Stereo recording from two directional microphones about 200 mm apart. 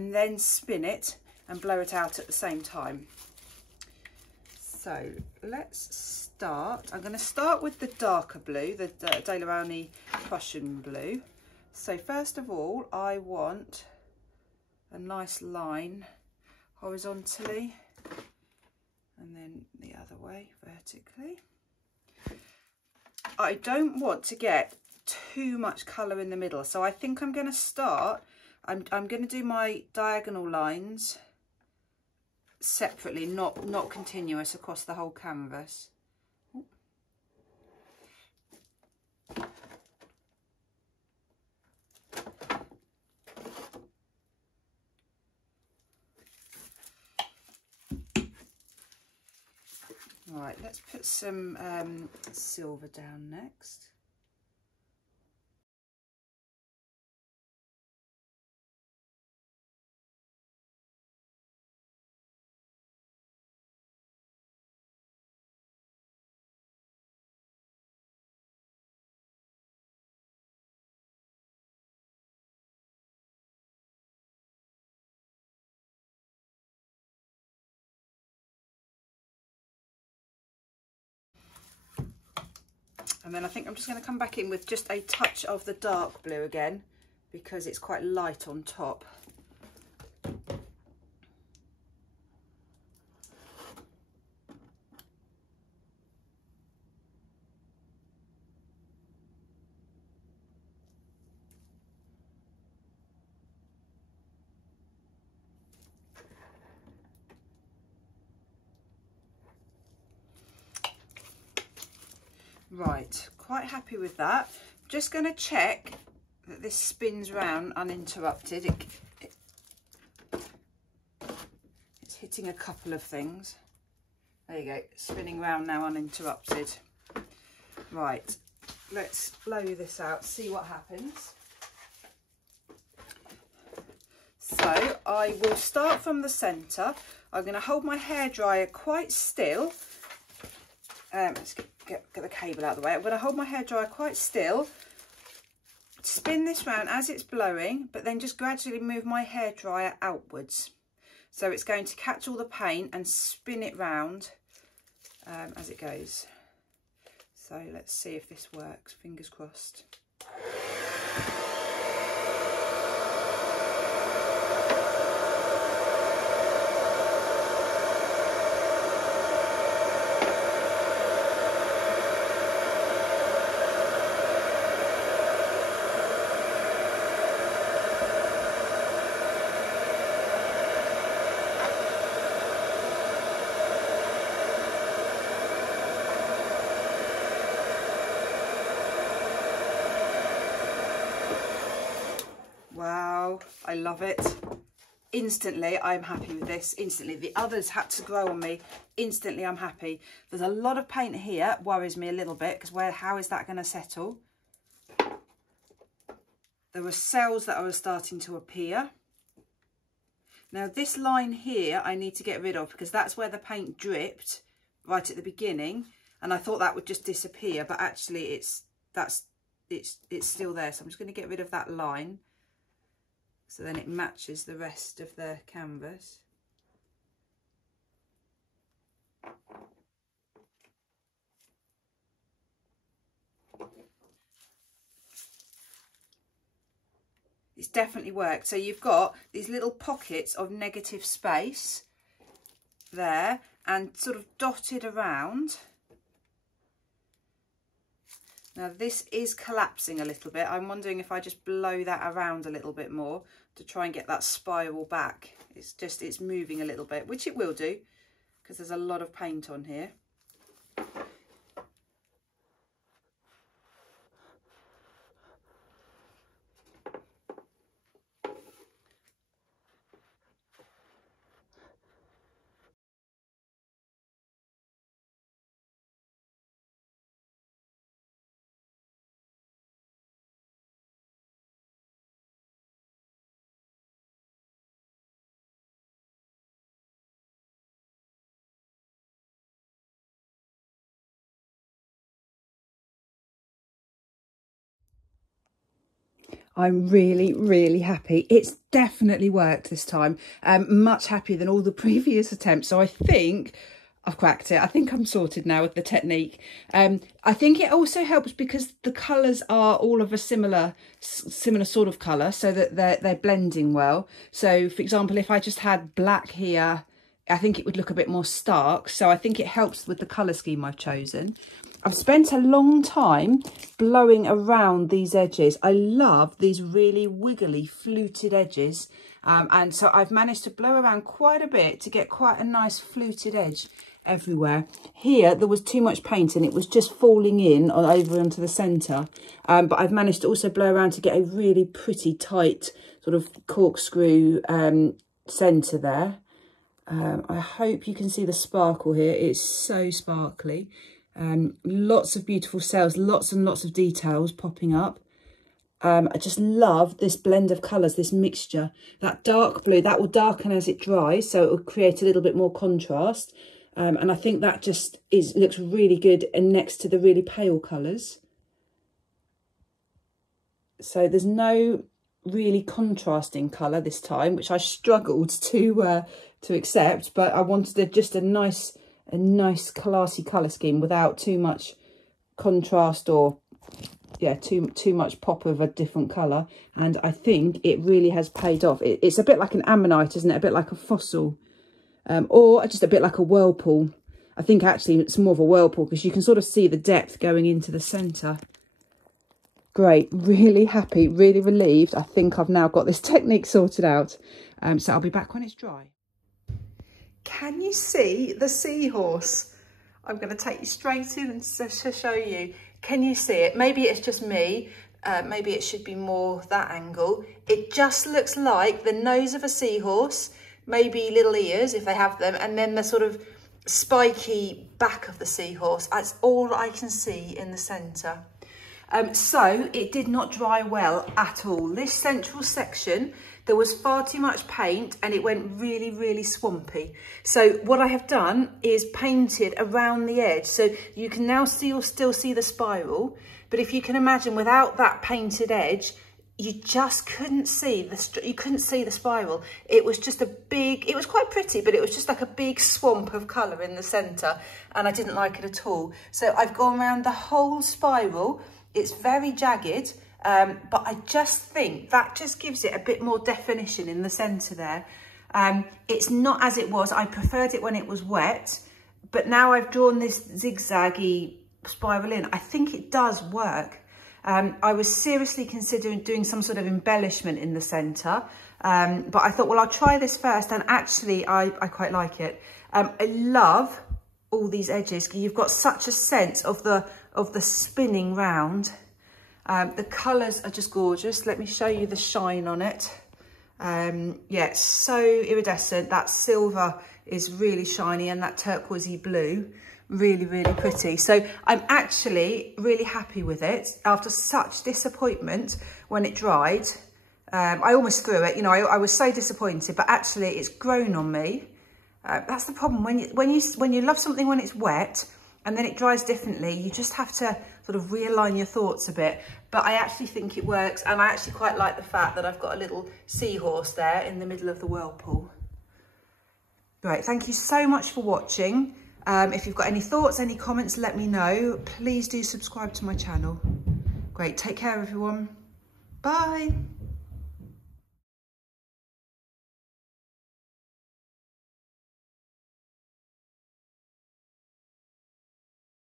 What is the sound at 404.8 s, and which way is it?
A woman's voice, 25° right (ahead or behind).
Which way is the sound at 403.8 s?
20° right (ahead or behind).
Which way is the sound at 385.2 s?
20° right (ahead or behind).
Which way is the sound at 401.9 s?
15° right (ahead or behind).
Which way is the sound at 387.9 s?
25° right (ahead or behind).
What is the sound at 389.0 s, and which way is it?
Speech, 20° left (ahead or behind).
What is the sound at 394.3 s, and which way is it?
Speech, 10° right (ahead or behind).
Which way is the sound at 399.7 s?
10° right (ahead or behind).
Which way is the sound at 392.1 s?
20° left (ahead or behind).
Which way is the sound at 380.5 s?
20° left (ahead or behind).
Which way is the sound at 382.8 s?
15° left (ahead or behind).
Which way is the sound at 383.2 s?
Centre (ahead or behind).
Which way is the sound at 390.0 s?
20° left (ahead or behind).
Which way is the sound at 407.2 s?
10° right (ahead or behind).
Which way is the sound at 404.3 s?
25° right (ahead or behind).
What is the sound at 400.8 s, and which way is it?
Speech, 20° left (ahead or behind).